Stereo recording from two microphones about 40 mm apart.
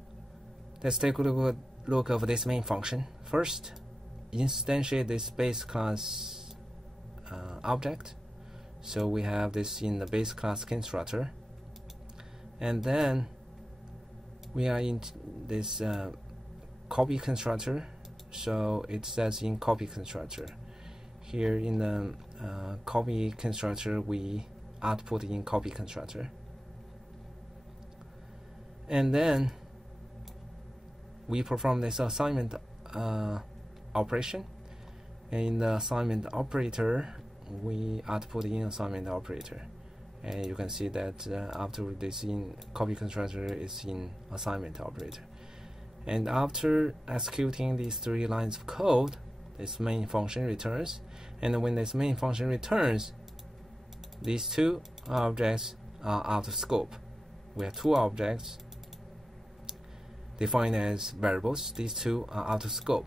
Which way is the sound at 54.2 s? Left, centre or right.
Centre.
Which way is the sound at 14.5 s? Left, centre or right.
Centre.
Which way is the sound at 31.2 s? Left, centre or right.
Centre.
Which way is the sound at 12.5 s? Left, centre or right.
Centre.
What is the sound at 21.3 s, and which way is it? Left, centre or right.
Speech, centre.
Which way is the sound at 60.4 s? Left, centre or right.
Centre.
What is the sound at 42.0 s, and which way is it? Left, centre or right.
Speech, centre.